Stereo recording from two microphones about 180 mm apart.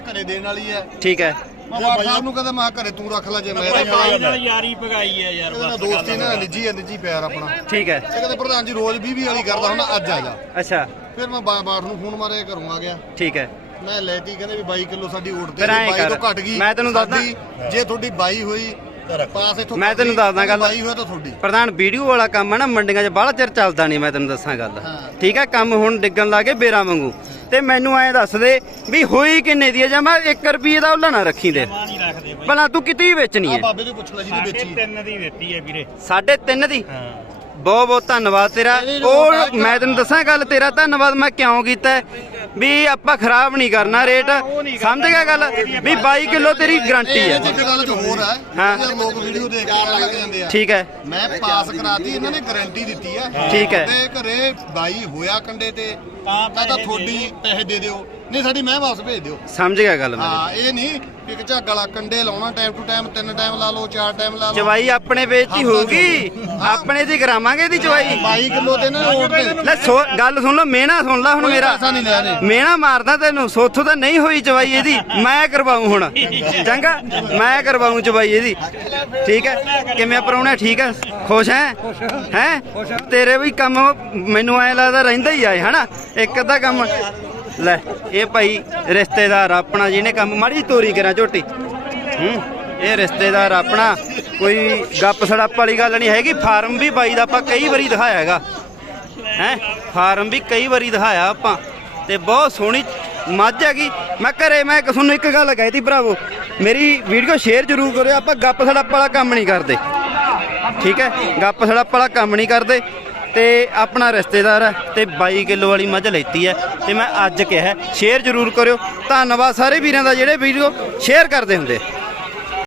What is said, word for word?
ਘਰੇ ਦੇਣ ਵਾਲੀ ਹੈ। ਠੀਕ ਹੈ। ਮੈਂ ਬਾਜ਼ਾਰ ਨੂੰ ਕਹਿੰਦਾ ਮੈਂ ਘਰੇ ਤੂੰ ਰੱਖ ਲੈ ਜੇ ਮੈਂ ਯਾਰੀ ਪਗਾਈ ਹੈ ਯਾਰ ਬਸ ਦੋਸਤੀ ਨਾ ਨਿੱਜੀ ਹੈ ਨਿੱਜੀ ਪਿਆਰ ਆਪਣਾ। ਠੀਕ ਹੈ। ਇਹ ਕਹਿੰਦੇ ਪ੍ਰਧਾਨ ਜੀ ਰੋਜ਼ ਵੀਹ ਵੀਹ ਵਾਲੀ ਕਰਦਾ ਹੁਣ ਅੱਜ ਆ ਜਾ। ਅੱਛਾ। ਫਿਰ ਮੈਂ ਬਾਠ ਨੂੰ ਫੋਨ ਮਾਰਿਆ ਘਰੋਂ ਆ ਗਿਆ। ਠੀਕ ਹੈ। ਮੈਂ ਲੈਤੀ ਕਹਿੰਦੇ ਵੀ ਬਾਈ ਕਿਲੋ ਸਾਡੀ ਊਟ ਤੇ ਬਾਈ ਤੋਂ ਘਟ ਗਈ। ਮੈਂ ਤੈਨੂੰ ਦੱਸਦਾ ਜੇ ਤੁਹਾਡੀ ਬਾਈ ਹੋਈ ਮੈਂ ਤੈਨੂੰ ਦੱਸਦਾ ਗੱਲ ਪ੍ਰਧਾਨ ਵੀਡੀਓ ਵਾਲਾ ਕੰਮ ਹੈ ਨਾ ਮੰਡੀਆਂ 'ਚ ਬਾਹਲਾ ਚਿਰ ਚੱਲਦਾ ਨਹੀਂ। ਮੈਂ ਤੈਨੂੰ ਦੱਸਾਂ ਗੱਲ ਠੀਕ ਹੈ। ਕੰਮ ਹੁਣ ਡਿੱਗਣ ਲੱਗੇ ਬੇਰਾਂ ਵਾਂਗੂ ਤੇ ਮੈਨੂੰ ਐਂ ਦੱਸ ਦੇ ਵੀ ਹੋਈ ਕਿੰਨੇ ਦੀ ਹੈ ਜਾਂ ਮੈਂ ਇੱਕ ਰੁਪਈਏ ਦਾ ਉੱਲਾ ਨਾ ਰੱਖੀ ਦੇ ਭਲਾ ਤੂੰ ਕਿਤੇ ਵੇਚਣੀ ਹੈ। ਬਾਬੇ ਤੋਂ ਪੁੱਛ ਲੈ ਜੀ ਵੇਚੀ ਤਿੰਨ ਦੀ ਵੇਚੀ ਹੈ ਵੀਰੇ ਸਾਢੇ ਤਿੰਨ ਦੀ। ਬਹੁਤ ਬਹੁਤ ਧੰਨਵਾਦ ਤੇਰਾ। ਉਹ ਮੈਂ ਤੈਨੂੰ ਦੱਸਾਂ ਗੱਲ ਤੇਰਾ ਧੰਨਵਾਦ ਮੈਂ ਕਿਉਂ ਕੀਤਾ ਵੀ ਆਪਾਂ ਖਰਾਬ ਨਹੀਂ ਕਰਨਾ ਰੇਟ ਸਮਝ ਗਿਆ ਗੱਲ ਵੀ ਬਾਈ ਕਿਲੋ ਤੇਰੀ ਗਰੰਟੀ ਹੈ। ਹਾਂ ਲੋਕ ਵੀਡੀਓ ਦੇਖ ਕੇ ਲੱਗ ਜਾਂਦੇ ਆ। ਠੀਕ ਹੈ। ਮੈਂ ਪਾਸ ਕਰਾਤੀ ਇਹਨਾਂ ਨੇ ਗਾਰੰਟੀ ਦਿੱਤੀ ਹੈ। ਠੀਕ ਹੈ। ਤੇ ਘਰੇ ਬਾਈ ਹੋਇਆ ਕੰਡੇ ਤੇ ਤਾਂ ਤਾਂ ਥੋੜੀ ਪੈਸੇ ਦੇ ਦਿਓ ਨਹੀਂ ਸਾਡੀ ਮੈਂ ਵਾਪਸ ਭੇਜ ਦਿਓ। ਸਮਝ ਗਿਆ ਗੱਲ ਮੈਂ। ਹਾਂ ਇਹ ਨਹੀਂ ਕਿ ਝੱਗ ਵਾਲਾ ਕੰਡੇ ਲਾਉਣਾ ਟਾਈਮ ਟੂ ਟਾਈਮ ਤਿੰਨ ਟਾਈਮ ਲਾ ਲਓ ਚਾਰ ਟਾਈਮ ਲਾ ਲਓ। ਚਵਾਈ ਆਪਣੇ ਵੇਚਤੀ ਹੋਊਗੀ ਆਪਣੇ ਦੀ ਕਰਾਵਾਂਗੇ ਇਹਦੀ ਚਵਾਈ ਬਾਈ ਕਿਲੋ ਤੇ ਨਾ ਲੈ ਗੱਲ ਸੁਣ ਲਓ ਮੇਣਾ ਸੁਣ ਲੈ ਹੁਣ ਮੇਰਾ ਮੇਣਾ ਮਾਰਦਾ ਤੈਨੂੰ ਸੋਥੋਂ ਤਾਂ ਨਹੀਂ ਹੋਈ ਚਵਾਈ ਇਹਦੀ ਮੈਂ ਕਰਵਾਊਂ ਹੁਣ ਚੰਗਾ ਮੈਂ ਕਰਵਾਊਂ ਚਵਾਈ ਇਹਦੀ। ਠੀਕ ਹੈ। ਕਿਵੇਂ ਪਰਾਉਣਾ ਠੀਕ ਹੈ ਖੁਸ਼ ਹੈ ਹੈ ਤੇਰੇ ਵੀ ਕੰਮ ਮੈਨੂੰ ਐਂ ਲੱਗਦਾ ਰਹਿੰਦਾ ਹੀ ਆ ਹਨਾ ਇੱਕ ਅੱਧਾ ਕੰਮ ਲੈ ਇਹ ਭਾਈ ਰਿਸ਼ਤੇਦਾਰ ਆਪਣਾ ਜਿਹਨੇ ਕੰਮ ਮਾੜੀ ਤੋਰੀ ਕਰਾਂ ਝੋਟੀ ਹੂੰ ਇਹ ਰਿਸ਼ਤੇਦਾਰ ਆਪਣਾ ਕੋਈ ਗੱਪ ਸੜੱਪ ਵਾਲੀ ਗੱਲ ਨਹੀਂ ਹੈਗੀ। ਫਾਰਮ ਵੀ ਬਾਈ ਦਾ ਆਪਾਂ ਕਈ ਵਾਰੀ ਦਿਖਾਇਆ ਹੈਗਾ ਹੈ ਫਾਰਮ ਵੀ ਕਈ ਵਾਰੀ ਦਿਖਾਇਆ ਆਪਾਂ ਤੇ ਬਹੁਤ ਸੋਹਣੀ ਮੱਝ ਹੈਗੀ। ਮੈਂ ਘਰੇ ਮੈਂ ਤੁਹਾਨੂੰ ਇੱਕ ਗੱਲ ਕਹੀ ਤੀ ਭਰਾਵੋ ਮੇਰੀ ਵੀਡੀਓ ਸ਼ੇਅਰ ਜ਼ਰੂਰ ਕਰਿਓ। ਆਪਾਂ ਗੱਪ ਸੜੱਪ ਵਾਲਾ ਕੰਮ ਨਹੀਂ ਕਰਦੇ ਠੀਕ ਹੈ। ਗੱਪ ਸੜੱਪ ਵਾਲਾ ਕੰਮ ਨਹੀਂ ਕਰਦੇ ਤੇ ਆਪਣਾ ਰਿਸ਼ਤੇਦਾਰ ਹੈ ਤੇ ਬਾਈ ਕਿਲੋ ਵਾਲੀ ਮੱਝ ਲੈਤੀ ਹੈ ਤੇ ਮੈਂ ਅੱਜ ਕਿਹਾ ਸ਼ੇਅਰ ਜ਼ਰੂਰ ਕਰਿਓ। ਧੰਨਵਾਦ ਸਾਰੇ ਵੀਰਾਂ ਦਾ ਜਿਹੜੇ ਵੀਡੀਓ ਸ਼ੇਅਰ ਕਰਦੇ ਹੁੰਦੇ।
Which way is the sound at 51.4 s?
20° left (ahead or behind).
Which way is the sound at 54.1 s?
20° left (ahead or behind).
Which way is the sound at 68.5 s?
25° left (ahead or behind).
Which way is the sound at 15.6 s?
5° right (ahead or behind).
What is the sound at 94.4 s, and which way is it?
A man's voice, 15° left (ahead or behind).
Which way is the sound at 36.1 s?
5° right (ahead or behind).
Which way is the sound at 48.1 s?
20° left (ahead or behind).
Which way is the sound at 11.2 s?
25° left (ahead or behind).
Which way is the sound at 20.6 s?
25° left (ahead or behind).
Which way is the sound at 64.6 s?
Centre (ahead or behind).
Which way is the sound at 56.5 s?
25° left (ahead or behind).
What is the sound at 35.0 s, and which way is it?
Speech, 55° left (ahead or behind).